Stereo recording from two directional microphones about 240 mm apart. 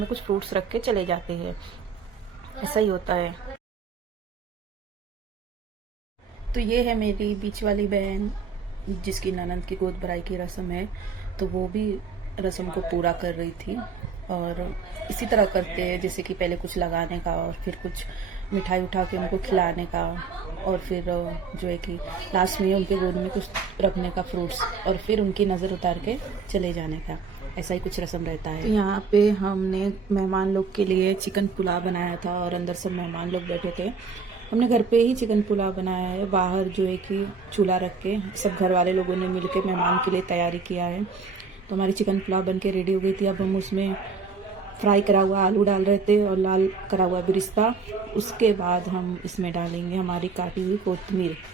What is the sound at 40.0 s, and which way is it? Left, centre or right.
Speech, right.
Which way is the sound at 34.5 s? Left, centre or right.
Right.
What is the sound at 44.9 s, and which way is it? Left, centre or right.
Speech, right.